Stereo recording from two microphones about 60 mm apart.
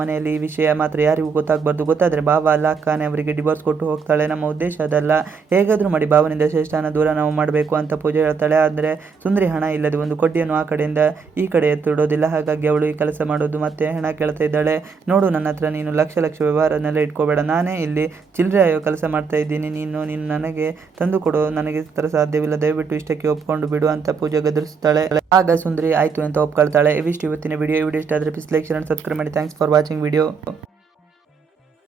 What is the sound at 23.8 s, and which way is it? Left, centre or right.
Speech, right.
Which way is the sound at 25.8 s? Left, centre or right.
Right.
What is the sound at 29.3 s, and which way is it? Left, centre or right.
Speech, right.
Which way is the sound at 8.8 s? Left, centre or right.
Right.